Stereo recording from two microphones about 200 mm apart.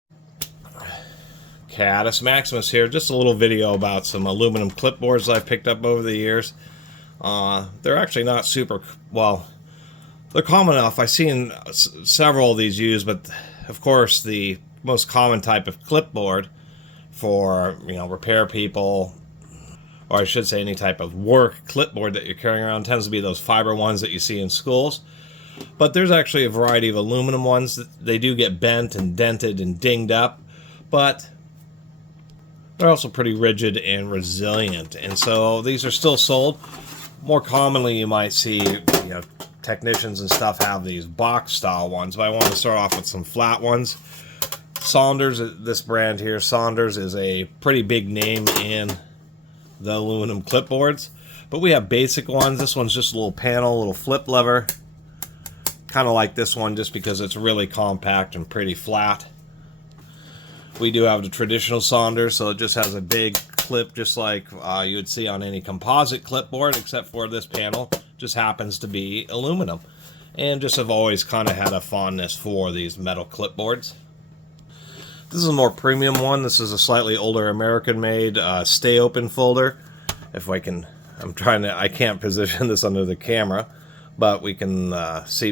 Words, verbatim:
Caddis Maximus here. Just a little video about some aluminum clipboards I've picked up over the years. Uh, they're actually not super, well, they're common enough. I've seen s several of these used, but of course the most common type of clipboard for, you know, repair people, or I should say any type of work clipboard that you're carrying around, tends to be those fiber ones that you see in schools. But there's actually a variety of aluminum ones that they do get bent and dented and dinged up, but they're also pretty rigid and resilient. And so these are still sold. More commonly you might see, you know, technicians and stuff have these box style ones, but I want to start off with some flat ones. Saunders, this brand here, Saunders, is a pretty big name in the aluminum clipboards, but we have basic ones. This one's just a little panel, a little flip lever, kind of like this one, just because it's really compact and pretty flat. We do have the traditional Saunders, so it just has a big clip just like uh, you would see on any composite clipboard, except for this panel just happens to be aluminum. And just have always kind of had a fondness for these metal clipboards. This is a more premium one. This is a slightly older American-made uh, Stay Open folder. If I can, I'm trying to, I can't position this under the camera, but we can uh, see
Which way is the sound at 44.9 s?
30° left (ahead or behind).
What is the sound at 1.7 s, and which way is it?
Speech, 25° left (ahead or behind).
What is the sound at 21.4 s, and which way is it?
Speech, 40° left (ahead or behind).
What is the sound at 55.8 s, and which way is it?
Speech, 10° left (ahead or behind).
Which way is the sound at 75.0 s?
20° left (ahead or behind).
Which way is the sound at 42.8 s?
40° left (ahead or behind).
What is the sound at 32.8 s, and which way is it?
Speech, 35° left (ahead or behind).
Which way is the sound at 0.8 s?
20° left (ahead or behind).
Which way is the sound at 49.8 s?
30° left (ahead or behind).